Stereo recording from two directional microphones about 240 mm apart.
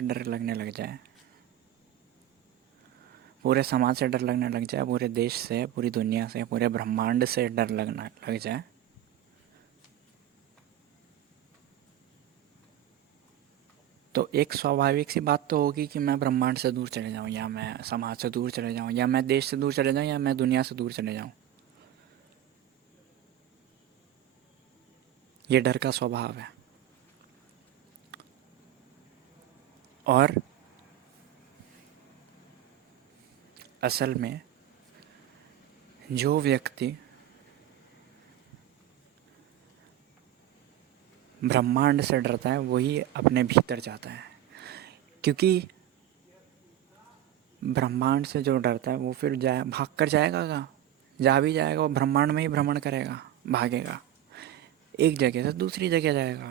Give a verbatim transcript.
डर लगने लग जाए, पूरे समाज से डर लगने लग जाए, पूरे देश से, पूरी दुनिया से, पूरे ब्रह्मांड से डर लगना लग जाए, तो एक स्वाभाविक सी बात तो होगी कि मैं ब्रह्मांड से दूर चले जाऊं, या मैं समाज से दूर चले जाऊं, या मैं देश से दूर चले जाऊं, या मैं दुनिया से दूर चले जाऊं। ये डर का स्वभाव है। और असल में जो व्यक्ति ब्रह्मांड से डरता है वही अपने भीतर जाता है, क्योंकि ब्रह्मांड से जो डरता है वो फिर जाए भाग कर जाएगा का जा भी जाएगा, वो ब्रह्मांड में ही भ्रमण करेगा, भागेगा, एक जगह से दूसरी जगह जाएगा।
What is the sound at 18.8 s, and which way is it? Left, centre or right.
Speech, right.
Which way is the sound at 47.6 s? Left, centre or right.
Right.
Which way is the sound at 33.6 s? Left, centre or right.
Right.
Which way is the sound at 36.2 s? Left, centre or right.
Right.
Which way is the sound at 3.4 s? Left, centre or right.
Right.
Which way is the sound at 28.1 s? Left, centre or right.
Right.